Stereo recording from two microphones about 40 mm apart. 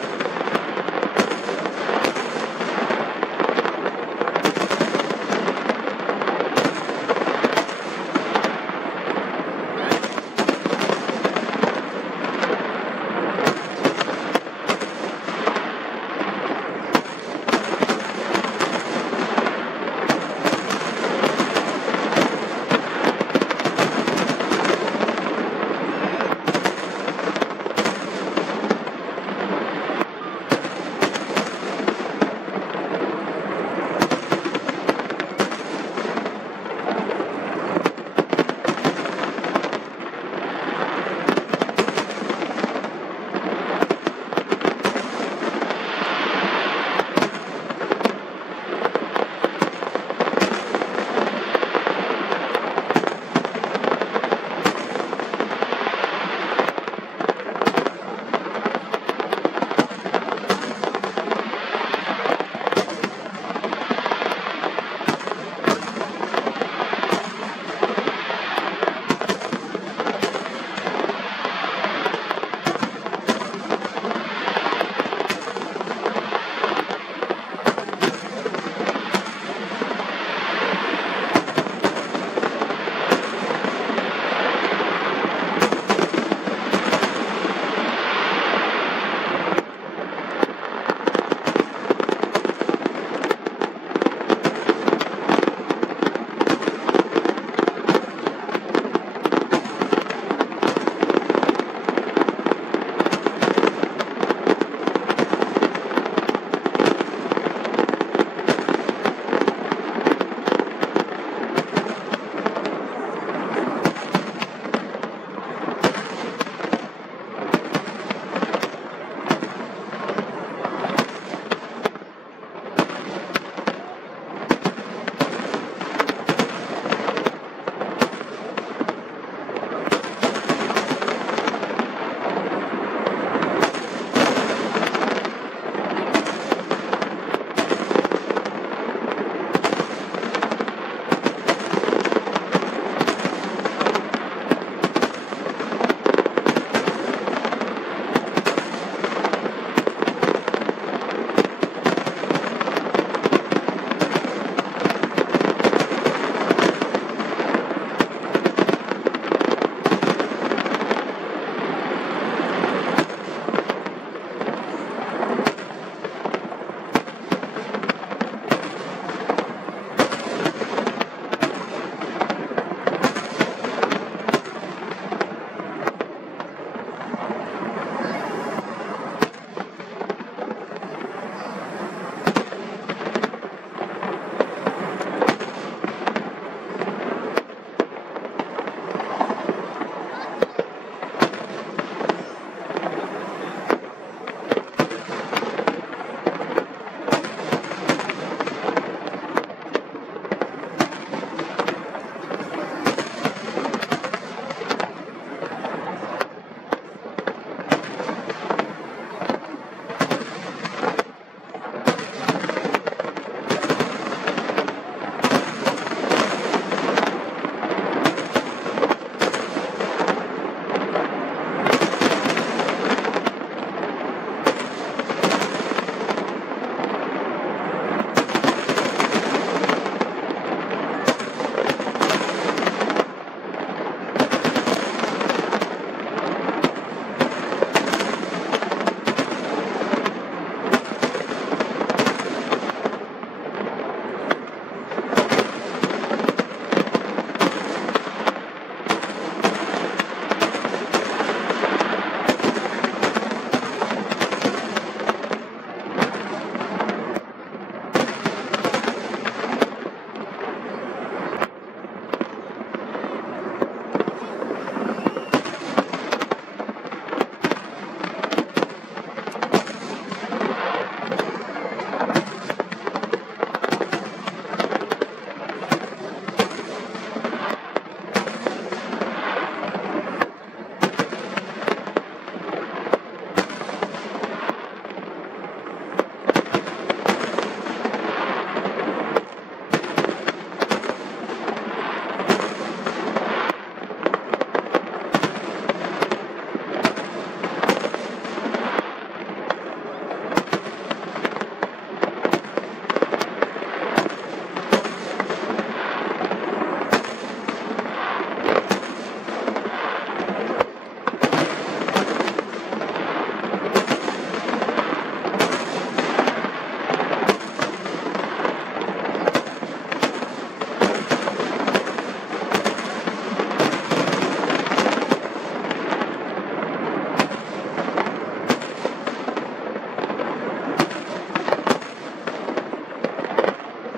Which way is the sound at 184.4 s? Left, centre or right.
Centre.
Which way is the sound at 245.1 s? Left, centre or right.
Centre.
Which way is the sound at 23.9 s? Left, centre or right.
Centre.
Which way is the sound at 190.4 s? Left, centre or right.
Centre.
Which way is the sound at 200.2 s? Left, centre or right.
Centre.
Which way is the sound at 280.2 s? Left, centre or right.
Centre.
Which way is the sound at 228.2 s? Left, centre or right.
Centre.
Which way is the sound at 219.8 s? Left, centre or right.
Centre.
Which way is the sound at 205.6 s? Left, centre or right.
Centre.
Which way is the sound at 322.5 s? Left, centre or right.
Centre.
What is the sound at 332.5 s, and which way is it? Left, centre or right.
Fireworks, centre.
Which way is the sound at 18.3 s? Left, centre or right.
Centre.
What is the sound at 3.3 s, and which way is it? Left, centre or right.
Fireworks, centre.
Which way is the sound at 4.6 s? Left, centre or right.
Centre.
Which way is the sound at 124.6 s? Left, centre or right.
Left.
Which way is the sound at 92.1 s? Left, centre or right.
Centre.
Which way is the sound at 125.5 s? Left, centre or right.
Centre.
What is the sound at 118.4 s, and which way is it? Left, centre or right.
Fireworks, centre.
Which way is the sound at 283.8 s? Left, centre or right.
Centre.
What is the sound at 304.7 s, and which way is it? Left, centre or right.
Fireworks, centre.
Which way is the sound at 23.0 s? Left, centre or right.
Centre.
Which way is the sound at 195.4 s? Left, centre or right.
Centre.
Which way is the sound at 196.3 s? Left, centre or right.
Centre.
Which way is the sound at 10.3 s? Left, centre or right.
Centre.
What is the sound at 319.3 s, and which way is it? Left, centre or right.
Fireworks, centre.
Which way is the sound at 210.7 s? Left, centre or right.
Centre.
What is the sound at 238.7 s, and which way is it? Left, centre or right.
Music, centre.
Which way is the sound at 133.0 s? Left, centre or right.
Centre.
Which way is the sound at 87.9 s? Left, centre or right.
Centre.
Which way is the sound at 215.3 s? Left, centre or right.
Centre.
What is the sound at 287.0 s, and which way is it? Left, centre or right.
Fireworks, centre.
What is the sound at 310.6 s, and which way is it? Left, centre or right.
Fireworks, centre.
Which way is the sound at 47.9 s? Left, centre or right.
Centre.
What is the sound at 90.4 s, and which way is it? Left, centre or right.
Fireworks, right.